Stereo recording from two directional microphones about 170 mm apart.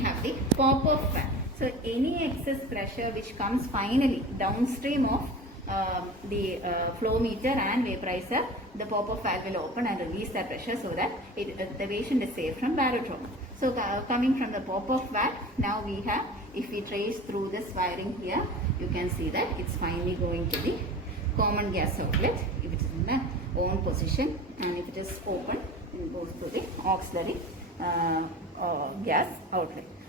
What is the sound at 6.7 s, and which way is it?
A woman's voice, 55° right (ahead or behind).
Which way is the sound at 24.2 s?
70° right (ahead or behind).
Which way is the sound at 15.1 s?
50° right (ahead or behind).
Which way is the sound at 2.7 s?
50° right (ahead or behind).